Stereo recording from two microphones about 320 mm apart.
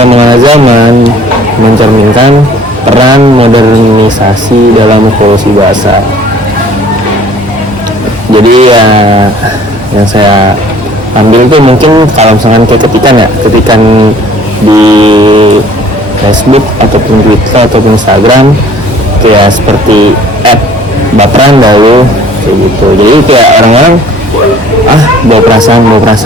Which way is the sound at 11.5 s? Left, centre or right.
Centre.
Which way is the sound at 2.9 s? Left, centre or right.
Centre.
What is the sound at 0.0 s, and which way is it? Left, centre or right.
Mantra, centre.